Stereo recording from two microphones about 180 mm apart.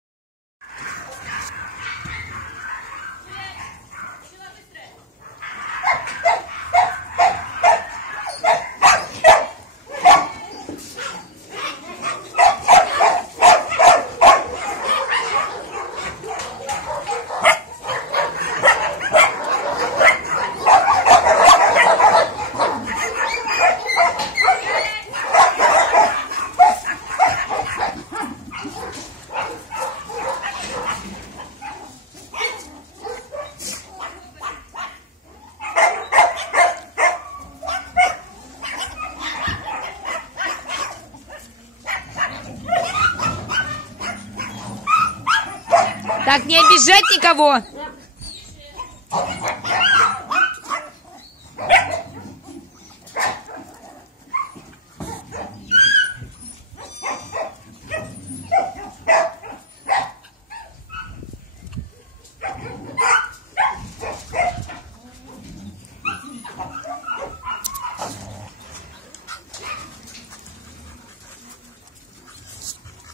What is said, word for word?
Так, не обижать никого.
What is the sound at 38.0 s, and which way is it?
Dog, 40° left (ahead or behind).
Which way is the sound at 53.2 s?
60° left (ahead or behind).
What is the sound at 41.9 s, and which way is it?
Dog, 50° right (ahead or behind).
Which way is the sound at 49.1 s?
35° left (ahead or behind).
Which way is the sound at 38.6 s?
40° right (ahead or behind).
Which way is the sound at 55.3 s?
35° left (ahead or behind).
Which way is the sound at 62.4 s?
50° left (ahead or behind).